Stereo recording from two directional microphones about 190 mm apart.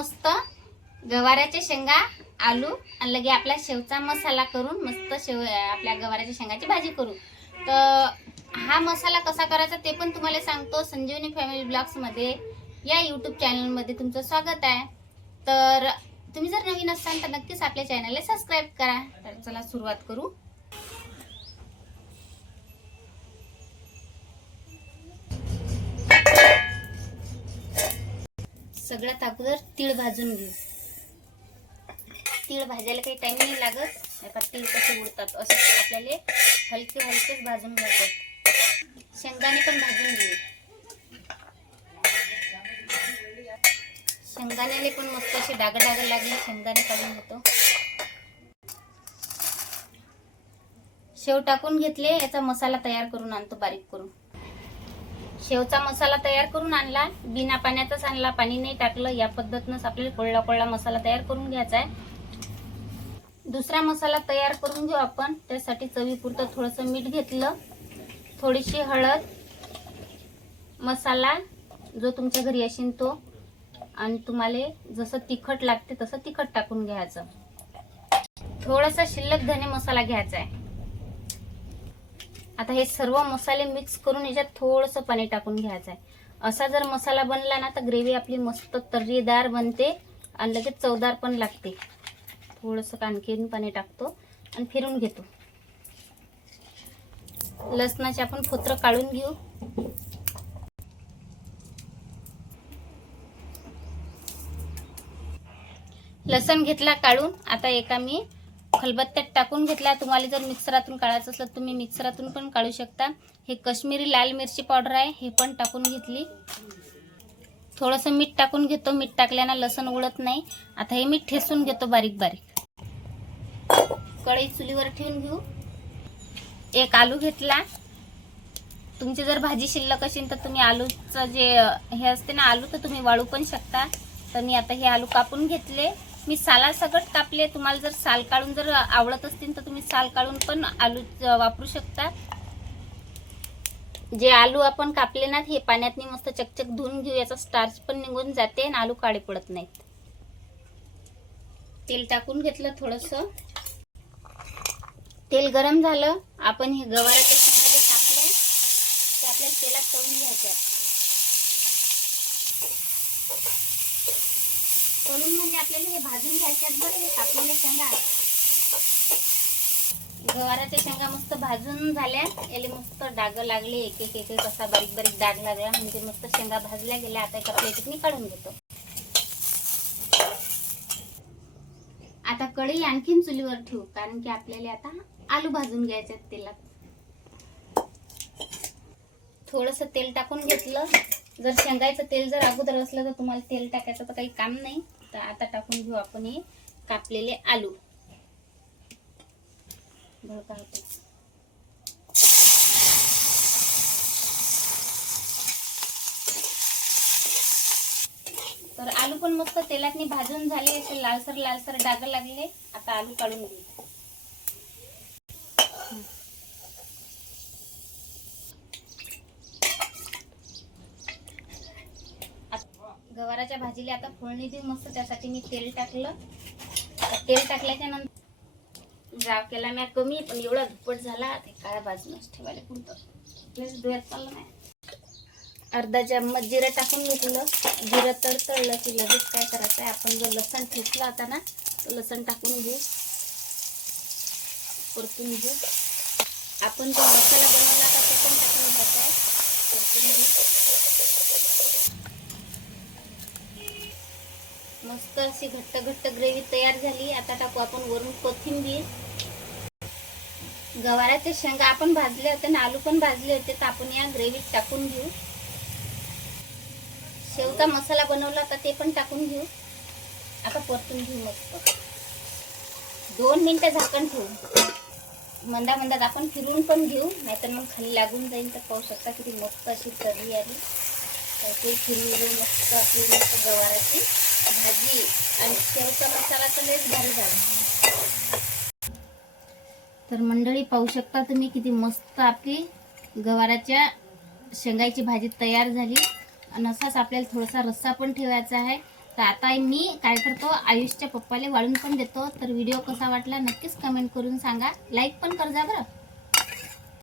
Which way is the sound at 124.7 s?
35° right (ahead or behind).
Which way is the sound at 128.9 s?
15° left (ahead or behind).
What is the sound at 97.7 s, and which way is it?
A woman's voice, 5° left (ahead or behind).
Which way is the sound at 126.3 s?
10° left (ahead or behind).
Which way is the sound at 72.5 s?
5° left (ahead or behind).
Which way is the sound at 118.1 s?
5° right (ahead or behind).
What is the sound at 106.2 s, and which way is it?
A woman's voice, 5° left (ahead or behind).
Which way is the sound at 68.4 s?
5° left (ahead or behind).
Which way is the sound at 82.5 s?
5° left (ahead or behind).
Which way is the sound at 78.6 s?
5° left (ahead or behind).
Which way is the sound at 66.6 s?
5° left (ahead or behind).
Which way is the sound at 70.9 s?
5° left (ahead or behind).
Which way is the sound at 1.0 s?
5° right (ahead or behind).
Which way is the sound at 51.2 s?
Centre (ahead or behind).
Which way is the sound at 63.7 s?
5° left (ahead or behind).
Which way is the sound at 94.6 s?
10° left (ahead or behind).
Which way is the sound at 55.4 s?
5° left (ahead or behind).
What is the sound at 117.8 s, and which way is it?
A woman's voice, 5° right (ahead or behind).